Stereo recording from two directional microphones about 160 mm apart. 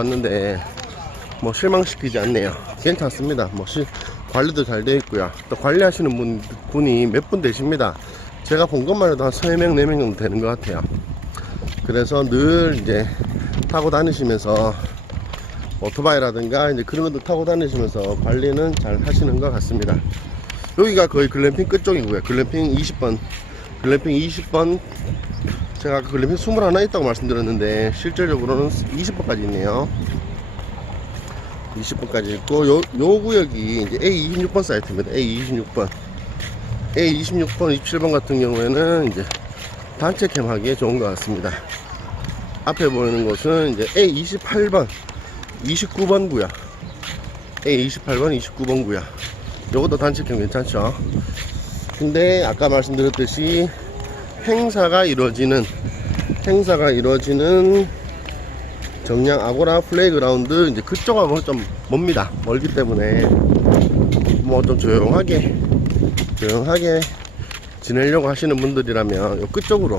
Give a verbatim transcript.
왔는데 뭐 실망시키지 않네요. 괜찮습니다. 뭐 시, 관리도 잘 되어 있고요. 또 관리하시는 분, 분이 몇 분 되십니다. 제가 본 것만 해도 한 세 명, 네 명 정도 되는 것 같아요. 그래서 늘 이제 타고 다니시면서 오토바이라든가 이제 그런 것도 타고 다니시면서 관리는 잘 하시는 것 같습니다. 여기가 거의 글램핑 끝쪽이고요. 글램핑 이십 번, 글램핑 이십 번, 제가 아까 글램핑 이십일 있다고 말씀드렸는데 실질적으로는 이십 번까지 있네요. 이십 번까지 있고, 요, 요 구역이 이제 에이 이십육 번 사이트입니다. 에이 이십육 번. 에이 이십육 번, 이십칠 번 같은 경우에는 이제 단체 캠 하기에 좋은 것 같습니다. 앞에 보이는 곳은 이제 에이 이십팔 번, 이십구 번 구역. 에이 이십팔 번, 이십구 번 구역. 요것도 단체 캠 괜찮죠? 근데 아까 말씀드렸듯이 행사가 이루어지는, 행사가 이루어지는 정량 아고라 플레이그라운드 이제 그쪽하고는 좀 멉니다. 멀기 때문에 뭐 좀 조용하게 조용하게 지내려고 하시는 분들이라면 요 끝쪽으로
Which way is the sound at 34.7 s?
Centre (ahead or behind).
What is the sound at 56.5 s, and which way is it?
Speech, 15° left (ahead or behind).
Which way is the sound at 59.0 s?
20° left (ahead or behind).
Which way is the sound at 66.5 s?
20° left (ahead or behind).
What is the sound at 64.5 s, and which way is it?
Speech, 15° left (ahead or behind).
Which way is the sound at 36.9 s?
Centre (ahead or behind).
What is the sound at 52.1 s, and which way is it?
Speech, 20° left (ahead or behind).